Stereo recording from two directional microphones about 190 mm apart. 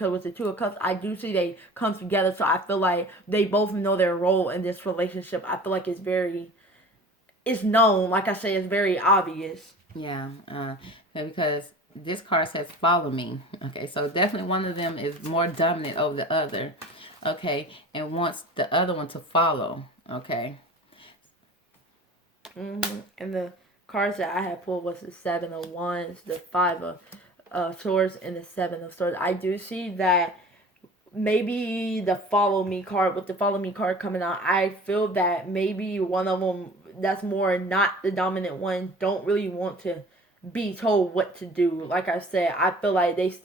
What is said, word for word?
with the Two of Cups, I do see they come together. So I feel like they both know their role in this relationship. I feel like it's very, it's known. Like I say, it's very obvious. Yeah, uh, because this card says follow me. Okay, so definitely one of them is more dominant over the other. Okay, and wants the other one to follow. Okay. Mm-hmm. And the cards that I had pulled was the Seven of Wands, the Five of uh, Swords, and the Seven of Swords. I do see that maybe the Follow Me card, with the Follow Me card coming out, I feel that maybe one of them that's more not the dominant one don't really want to be told what to do. Like I said, I feel like they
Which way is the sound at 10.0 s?
25° left (ahead or behind).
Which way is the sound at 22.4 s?
Centre (ahead or behind).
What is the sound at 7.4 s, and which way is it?
A woman's voice, 10° left (ahead or behind).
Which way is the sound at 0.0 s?
10° left (ahead or behind).